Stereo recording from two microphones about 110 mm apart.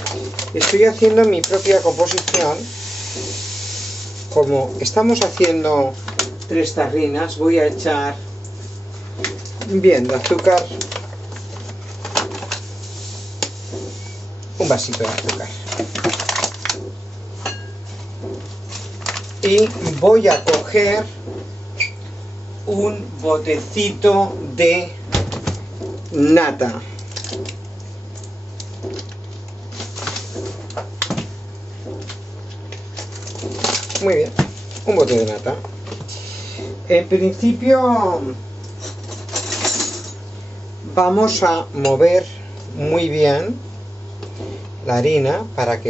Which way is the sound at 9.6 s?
25° left (ahead or behind).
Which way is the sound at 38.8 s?
Centre (ahead or behind).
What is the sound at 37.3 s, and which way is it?
Speech, 5° left (ahead or behind).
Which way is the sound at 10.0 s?
5° left (ahead or behind).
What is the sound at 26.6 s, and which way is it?
Speech, 25° left (ahead or behind).